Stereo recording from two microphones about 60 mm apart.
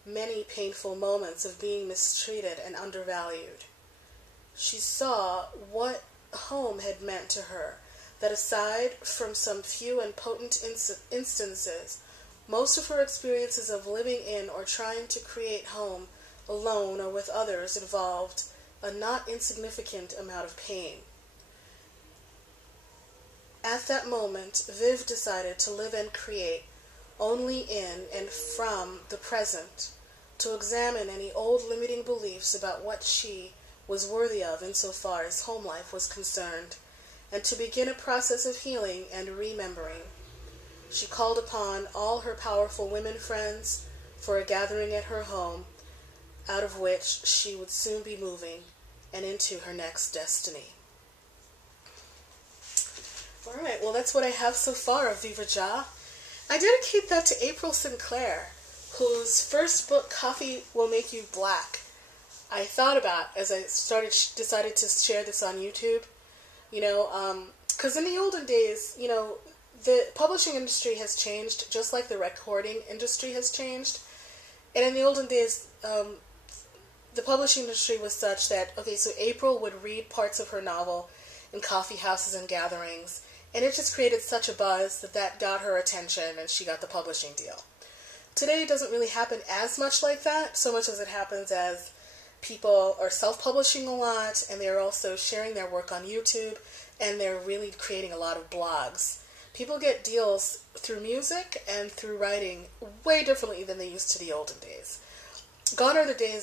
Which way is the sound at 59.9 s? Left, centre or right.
Left.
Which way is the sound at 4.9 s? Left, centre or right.
Left.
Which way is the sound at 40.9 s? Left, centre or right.
Left.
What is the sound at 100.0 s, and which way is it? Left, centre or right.
Speech, left.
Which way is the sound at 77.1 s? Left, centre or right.
Left.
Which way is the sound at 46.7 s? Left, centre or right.
Left.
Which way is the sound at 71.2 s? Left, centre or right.
Left.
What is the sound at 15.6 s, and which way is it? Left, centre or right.
A woman's voice, left.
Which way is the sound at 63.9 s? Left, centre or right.
Left.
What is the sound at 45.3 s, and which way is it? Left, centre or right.
Speech, left.